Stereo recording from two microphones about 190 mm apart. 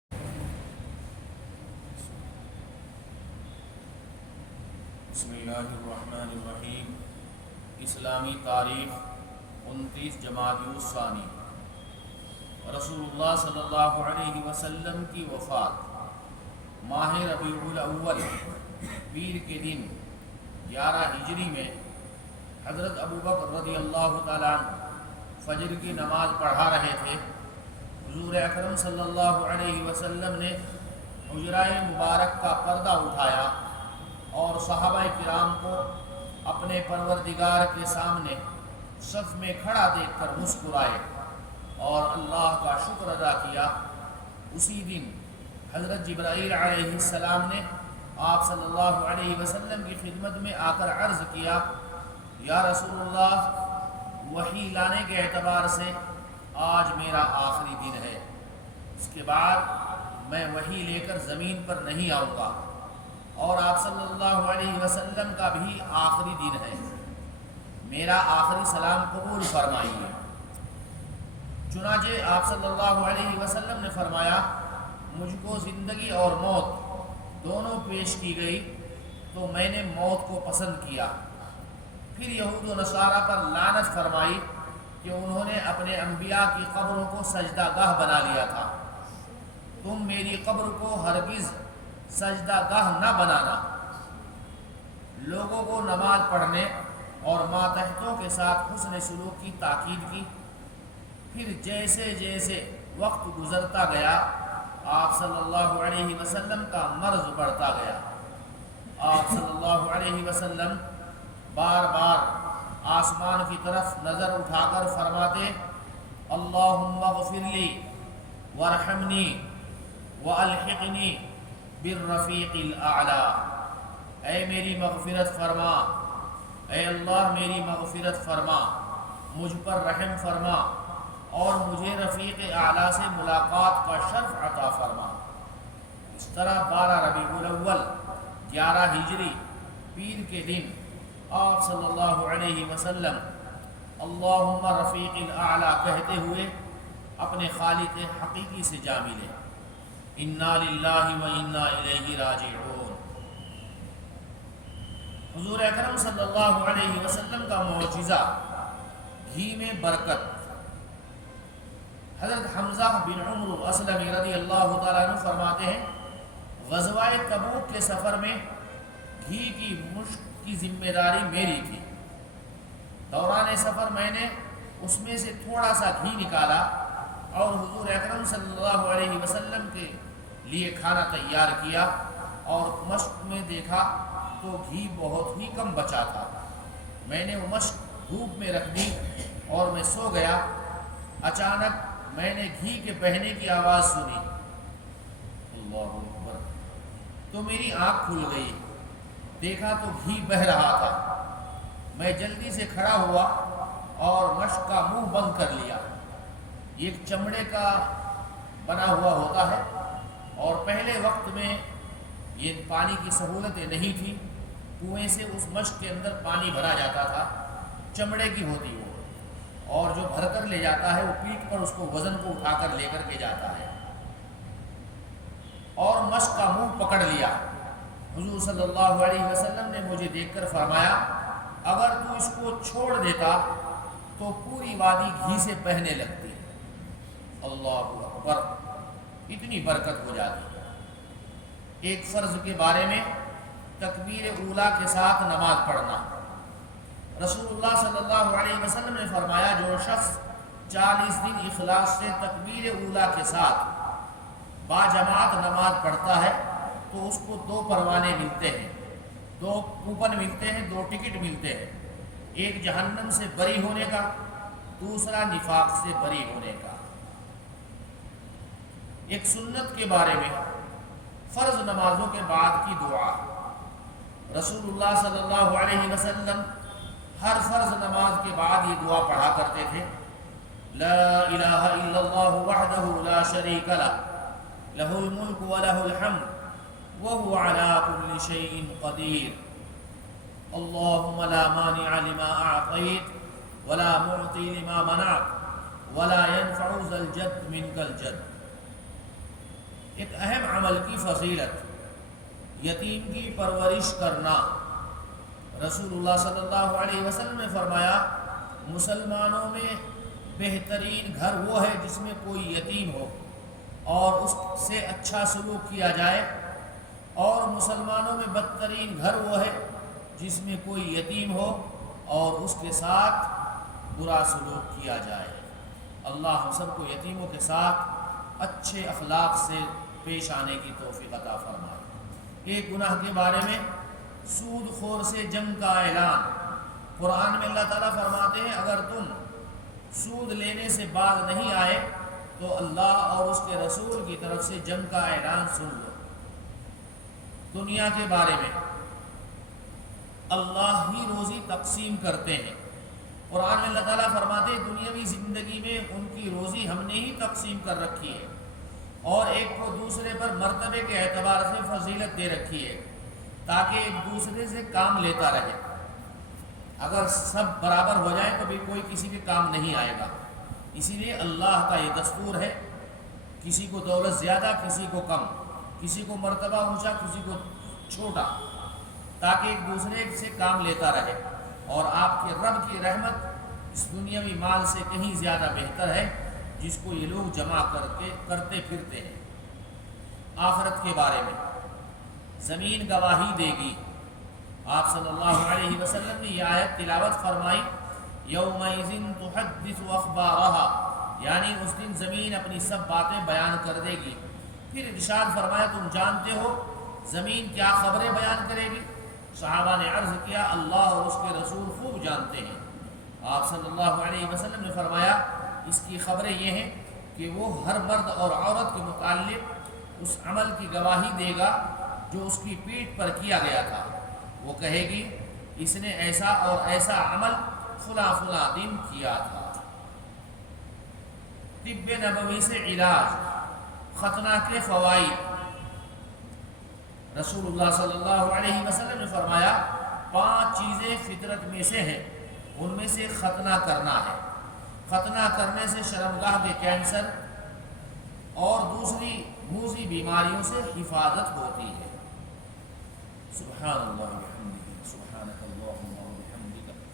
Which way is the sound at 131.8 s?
10° right (ahead or behind).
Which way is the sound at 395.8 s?
10° right (ahead or behind).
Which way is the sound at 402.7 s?
10° right (ahead or behind).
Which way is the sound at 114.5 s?
15° right (ahead or behind).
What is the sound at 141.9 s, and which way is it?
A man's voice, 15° right (ahead or behind).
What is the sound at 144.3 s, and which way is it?
A man's voice, 10° right (ahead or behind).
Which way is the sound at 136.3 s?
10° right (ahead or behind).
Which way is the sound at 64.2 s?
15° right (ahead or behind).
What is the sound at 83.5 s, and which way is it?
Speech, 10° right (ahead or behind).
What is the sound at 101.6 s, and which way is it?
A man's voice, 15° right (ahead or behind).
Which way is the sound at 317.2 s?
15° right (ahead or behind).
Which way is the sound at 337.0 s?
15° right (ahead or behind).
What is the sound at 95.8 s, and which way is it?
A man's voice, 10° right (ahead or behind).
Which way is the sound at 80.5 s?
15° right (ahead or behind).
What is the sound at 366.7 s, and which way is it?
A man's voice, 15° right (ahead or behind).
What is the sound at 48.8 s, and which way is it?
A man's voice, 15° right (ahead or behind).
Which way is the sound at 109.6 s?
10° right (ahead or behind).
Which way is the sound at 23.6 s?
15° right (ahead or behind).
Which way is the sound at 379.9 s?
15° right (ahead or behind).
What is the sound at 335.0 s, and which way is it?
A man's voice, 15° right (ahead or behind).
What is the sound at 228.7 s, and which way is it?
A man's voice, 10° right (ahead or behind).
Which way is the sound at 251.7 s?
15° right (ahead or behind).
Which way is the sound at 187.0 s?
15° right (ahead or behind).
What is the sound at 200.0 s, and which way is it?
Speech, 15° right (ahead or behind).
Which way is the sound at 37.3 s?
15° right (ahead or behind).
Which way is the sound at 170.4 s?
10° right (ahead or behind).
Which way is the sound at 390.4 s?
10° right (ahead or behind).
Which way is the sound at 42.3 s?
15° right (ahead or behind).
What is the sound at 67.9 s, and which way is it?
A man's voice, 10° right (ahead or behind).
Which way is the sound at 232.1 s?
15° right (ahead or behind).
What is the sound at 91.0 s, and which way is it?
Speech, 10° right (ahead or behind).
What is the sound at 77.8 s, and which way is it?
Speech, 10° right (ahead or behind).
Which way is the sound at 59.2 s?
15° right (ahead or behind).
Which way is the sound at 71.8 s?
15° right (ahead or behind).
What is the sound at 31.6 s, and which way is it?
A man's voice, 15° right (ahead or behind).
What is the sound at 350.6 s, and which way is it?
A man's voice, 10° right (ahead or behind).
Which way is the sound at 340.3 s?
15° right (ahead or behind).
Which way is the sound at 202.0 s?
15° right (ahead or behind).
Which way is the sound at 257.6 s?
15° right (ahead or behind).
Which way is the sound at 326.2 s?
15° right (ahead or behind).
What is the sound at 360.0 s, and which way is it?
A man's voice, 10° right (ahead or behind).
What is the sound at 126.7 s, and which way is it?
A man's voice, 10° right (ahead or behind).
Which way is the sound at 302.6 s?
15° right (ahead or behind).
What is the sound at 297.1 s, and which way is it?
A man's voice, 15° right (ahead or behind).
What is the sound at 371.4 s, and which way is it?
A man's voice, 15° right (ahead or behind).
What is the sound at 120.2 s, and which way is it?
A man's voice, 15° right (ahead or behind).